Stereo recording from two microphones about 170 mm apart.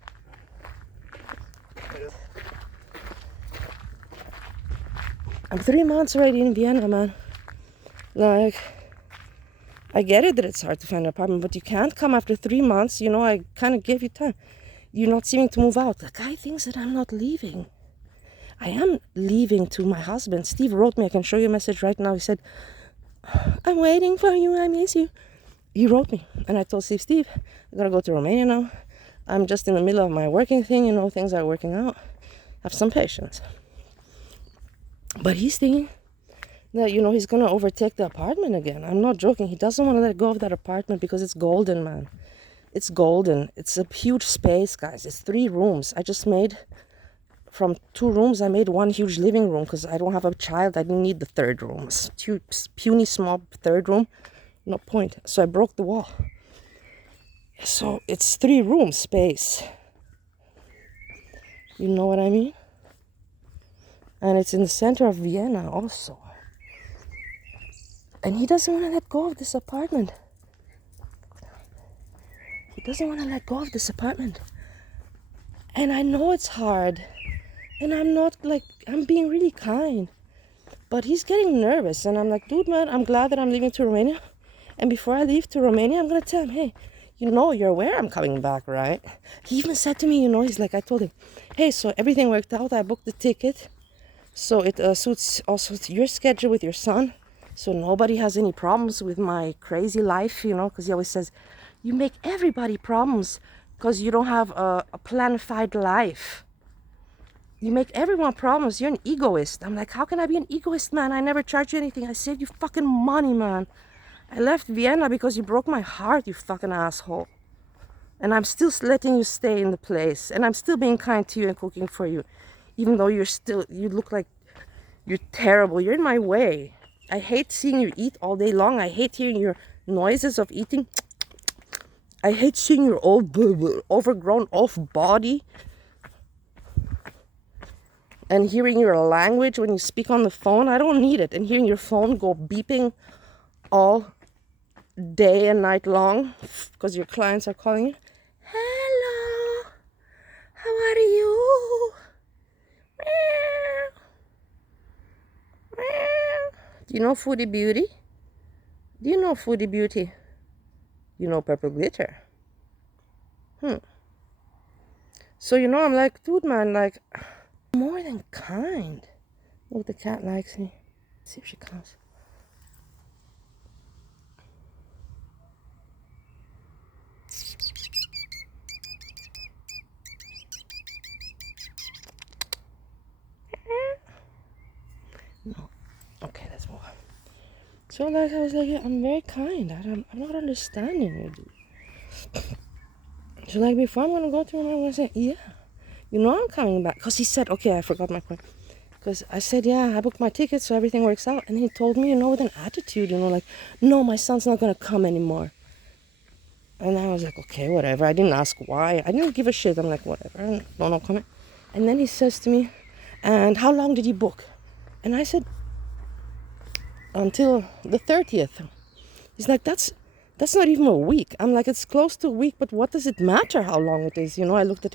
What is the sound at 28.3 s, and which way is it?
Speech, 40° right (ahead or behind).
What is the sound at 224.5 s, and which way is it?
Speech, 40° right (ahead or behind).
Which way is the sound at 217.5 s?
30° right (ahead or behind).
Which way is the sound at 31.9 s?
40° right (ahead or behind).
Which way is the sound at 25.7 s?
45° right (ahead or behind).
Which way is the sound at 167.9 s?
25° right (ahead or behind).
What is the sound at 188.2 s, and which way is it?
Speech, 45° right (ahead or behind).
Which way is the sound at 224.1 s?
55° right (ahead or behind).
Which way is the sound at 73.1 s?
10° right (ahead or behind).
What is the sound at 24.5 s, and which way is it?
Speech, 25° right (ahead or behind).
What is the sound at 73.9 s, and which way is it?
Speech, 30° right (ahead or behind).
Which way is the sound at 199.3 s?
35° right (ahead or behind).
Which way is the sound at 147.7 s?
40° right (ahead or behind).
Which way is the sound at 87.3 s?
20° right (ahead or behind).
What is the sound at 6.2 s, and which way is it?
Speech, 35° right (ahead or behind).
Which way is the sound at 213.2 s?
40° right (ahead or behind).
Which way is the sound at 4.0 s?
25° left (ahead or behind).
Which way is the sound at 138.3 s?
25° right (ahead or behind).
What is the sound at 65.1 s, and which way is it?
Speech, 15° right (ahead or behind).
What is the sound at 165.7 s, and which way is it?
Speech, 20° right (ahead or behind).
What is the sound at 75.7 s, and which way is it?
Speech, 35° right (ahead or behind).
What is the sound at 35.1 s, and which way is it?
Speech, 35° right (ahead or behind).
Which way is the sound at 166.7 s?
20° right (ahead or behind).